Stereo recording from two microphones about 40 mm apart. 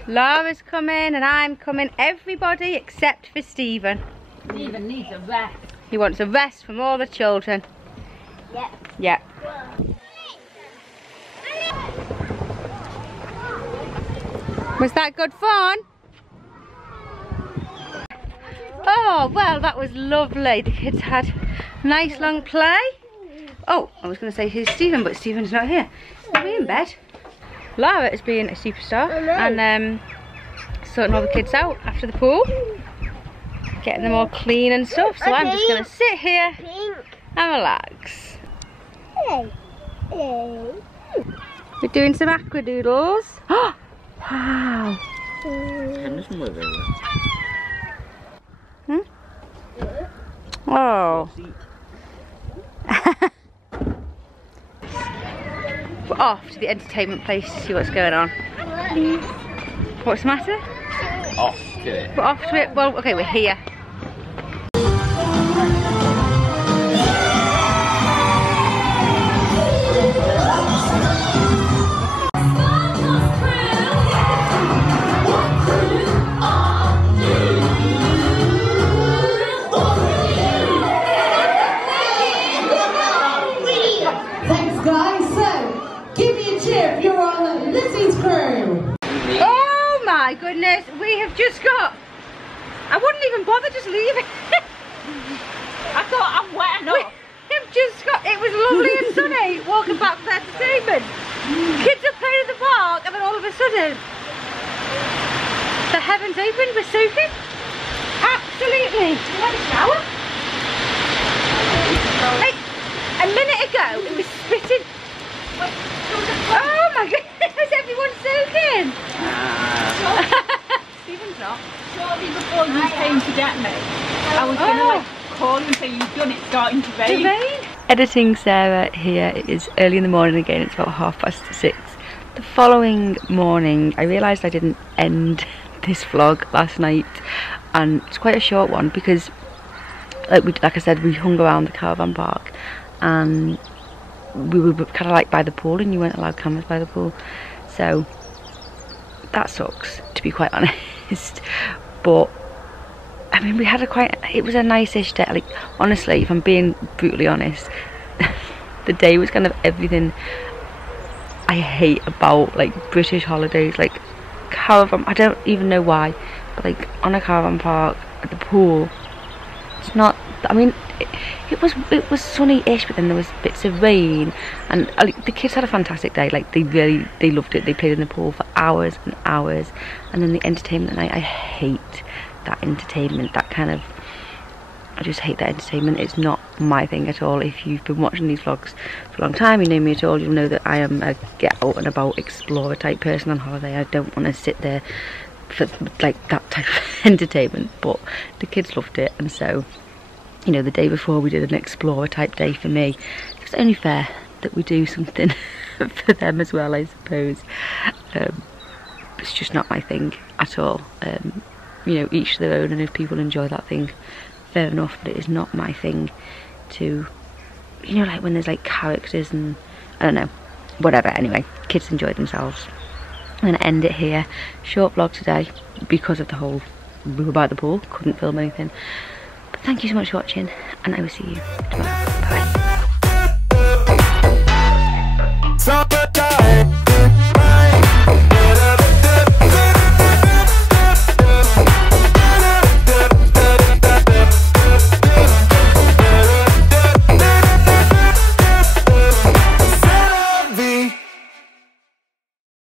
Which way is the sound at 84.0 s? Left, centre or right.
Right.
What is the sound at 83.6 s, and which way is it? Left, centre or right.
Children playing, right.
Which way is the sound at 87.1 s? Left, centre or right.
Right.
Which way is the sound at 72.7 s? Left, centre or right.
Centre.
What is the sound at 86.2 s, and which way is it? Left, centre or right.
Music, centre.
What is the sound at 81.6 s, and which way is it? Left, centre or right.
Chatter, right.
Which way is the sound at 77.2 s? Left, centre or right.
Centre.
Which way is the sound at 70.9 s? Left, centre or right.
Centre.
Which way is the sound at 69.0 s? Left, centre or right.
Centre.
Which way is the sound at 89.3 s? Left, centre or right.
Centre.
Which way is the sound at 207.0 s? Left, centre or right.
Centre.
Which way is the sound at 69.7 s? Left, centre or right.
Centre.